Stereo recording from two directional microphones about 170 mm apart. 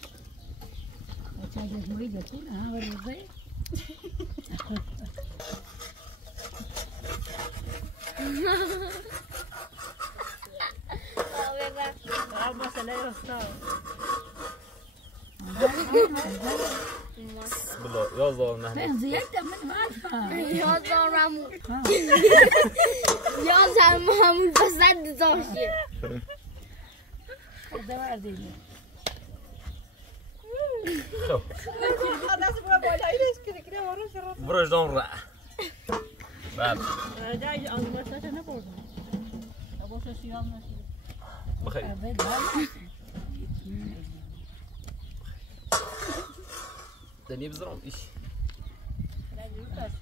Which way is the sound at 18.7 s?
90° right.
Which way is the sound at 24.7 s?
90° right.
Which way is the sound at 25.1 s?
75° right (ahead or behind).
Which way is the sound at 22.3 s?
55° right (ahead or behind).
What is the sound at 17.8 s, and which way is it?
Speech, 5° right (ahead or behind).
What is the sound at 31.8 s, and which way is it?
Speech, 65° right (ahead or behind).